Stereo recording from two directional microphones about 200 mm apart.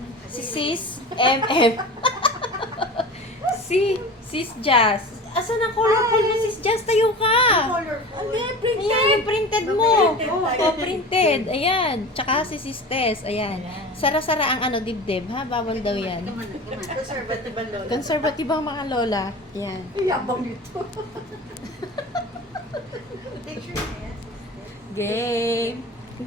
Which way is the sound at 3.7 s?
30° left (ahead or behind).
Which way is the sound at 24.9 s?
15° left (ahead or behind).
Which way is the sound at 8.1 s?
25° right (ahead or behind).